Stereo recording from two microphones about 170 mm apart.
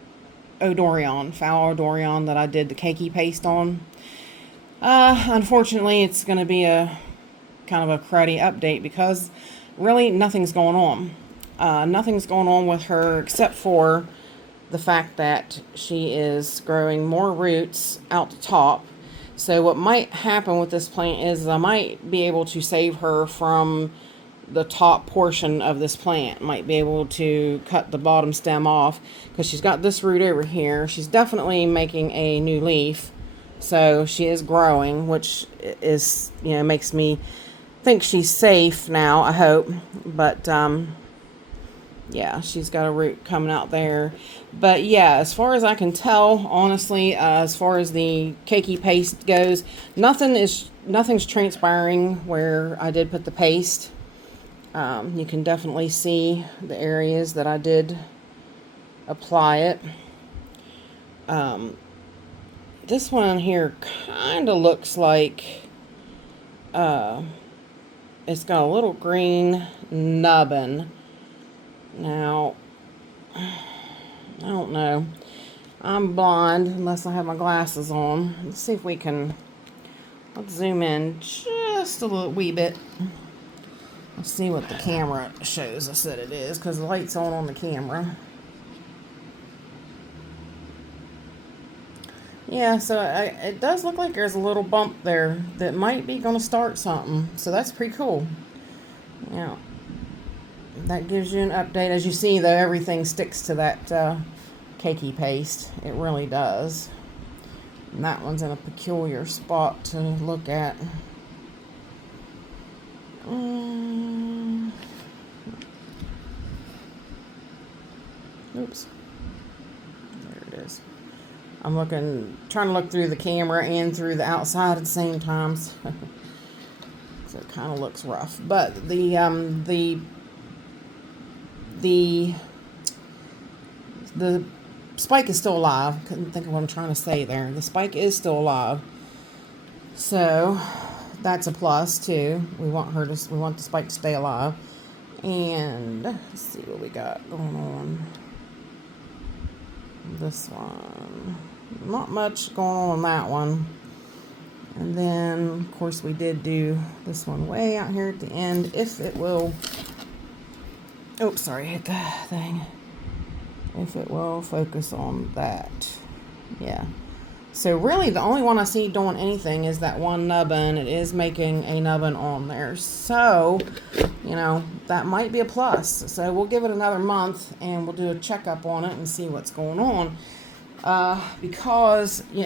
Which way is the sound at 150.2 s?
15° right (ahead or behind).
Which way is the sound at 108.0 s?
15° right (ahead or behind).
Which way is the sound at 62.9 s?
40° right (ahead or behind).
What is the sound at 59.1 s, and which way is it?
A woman's voice, 20° right (ahead or behind).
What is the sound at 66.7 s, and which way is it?
A woman's voice, 40° right (ahead or behind).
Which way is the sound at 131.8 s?
25° right (ahead or behind).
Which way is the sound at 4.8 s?
45° right (ahead or behind).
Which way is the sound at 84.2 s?
25° right (ahead or behind).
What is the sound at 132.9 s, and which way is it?
Clicking, 25° right (ahead or behind).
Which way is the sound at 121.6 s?
15° right (ahead or behind).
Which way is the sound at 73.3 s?
35° right (ahead or behind).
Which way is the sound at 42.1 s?
25° right (ahead or behind).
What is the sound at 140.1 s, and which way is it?
Speech, 25° right (ahead or behind).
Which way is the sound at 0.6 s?
50° right (ahead or behind).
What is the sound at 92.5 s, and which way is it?
A woman's voice, 15° right (ahead or behind).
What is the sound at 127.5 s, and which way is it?
Speech, 25° right (ahead or behind).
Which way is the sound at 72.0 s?
40° right (ahead or behind).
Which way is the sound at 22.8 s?
30° right (ahead or behind).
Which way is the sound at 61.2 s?
45° right (ahead or behind).